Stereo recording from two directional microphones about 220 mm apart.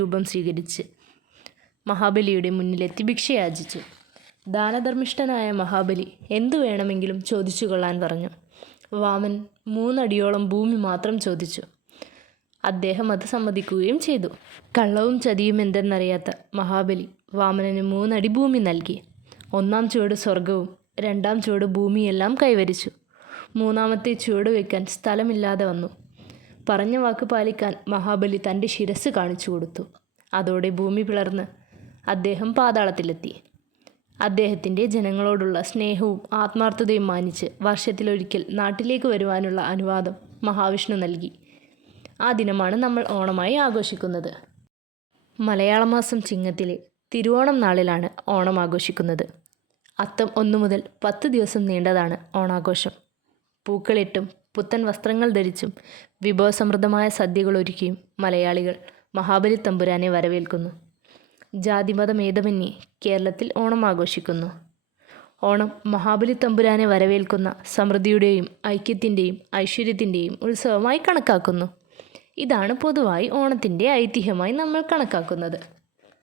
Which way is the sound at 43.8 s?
20° right (ahead or behind).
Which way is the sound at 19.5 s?
35° right (ahead or behind).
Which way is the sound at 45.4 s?
35° right (ahead or behind).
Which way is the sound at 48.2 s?
30° right (ahead or behind).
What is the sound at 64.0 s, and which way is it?
A woman's voice, 50° right (ahead or behind).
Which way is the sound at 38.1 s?
40° right (ahead or behind).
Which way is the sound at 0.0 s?
45° right (ahead or behind).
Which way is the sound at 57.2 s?
40° right (ahead or behind).